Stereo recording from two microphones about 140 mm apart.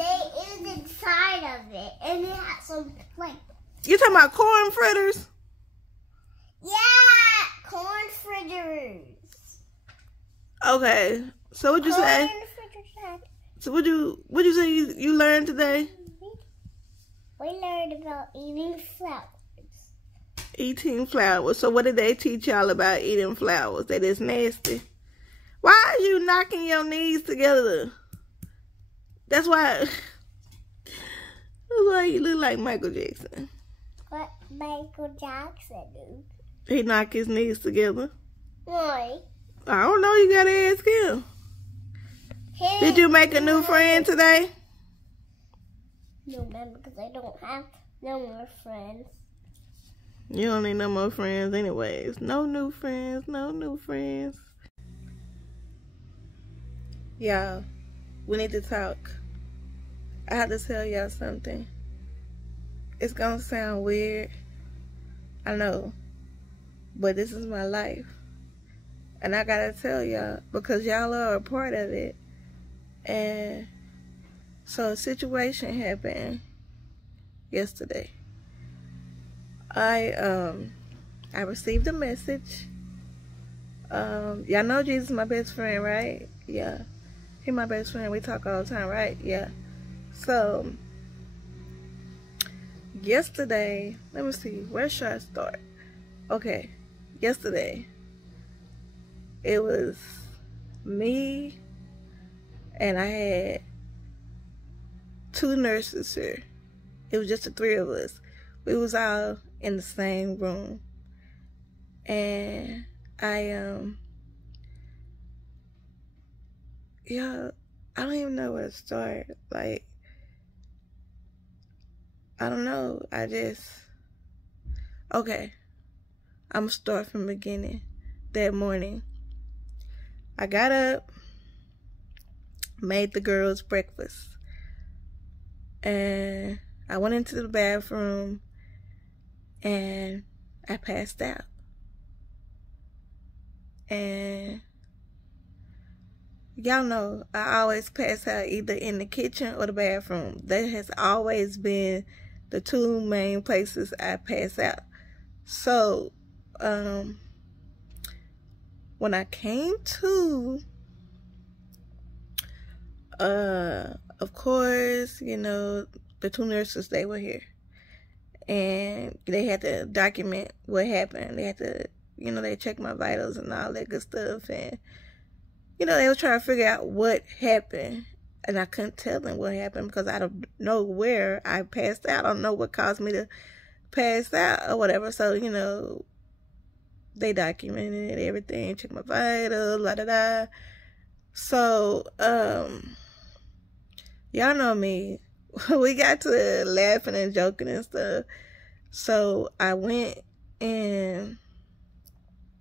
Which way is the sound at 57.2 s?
20° right (ahead or behind).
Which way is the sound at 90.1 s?
20° right (ahead or behind).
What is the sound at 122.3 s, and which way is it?
Speech, 20° right (ahead or behind).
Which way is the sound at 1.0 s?
20° right (ahead or behind).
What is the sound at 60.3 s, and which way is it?
A woman's voice, 15° right (ahead or behind).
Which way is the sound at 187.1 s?
20° right (ahead or behind).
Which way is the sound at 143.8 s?
15° right (ahead or behind).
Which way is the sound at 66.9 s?
20° right (ahead or behind).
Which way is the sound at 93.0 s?
20° right (ahead or behind).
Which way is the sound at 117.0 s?
15° right (ahead or behind).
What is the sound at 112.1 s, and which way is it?
A woman's voice, 15° right (ahead or behind).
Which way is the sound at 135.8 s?
20° right (ahead or behind).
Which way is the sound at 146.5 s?
20° right (ahead or behind).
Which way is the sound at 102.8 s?
15° right (ahead or behind).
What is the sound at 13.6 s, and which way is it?
A man's voice, 5° left (ahead or behind).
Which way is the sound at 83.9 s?
15° right (ahead or behind).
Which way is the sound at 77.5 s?
15° right (ahead or behind).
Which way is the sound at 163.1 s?
20° right (ahead or behind).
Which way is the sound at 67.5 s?
15° right (ahead or behind).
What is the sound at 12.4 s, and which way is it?
Child singing, 5° right (ahead or behind).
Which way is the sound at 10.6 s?
5° left (ahead or behind).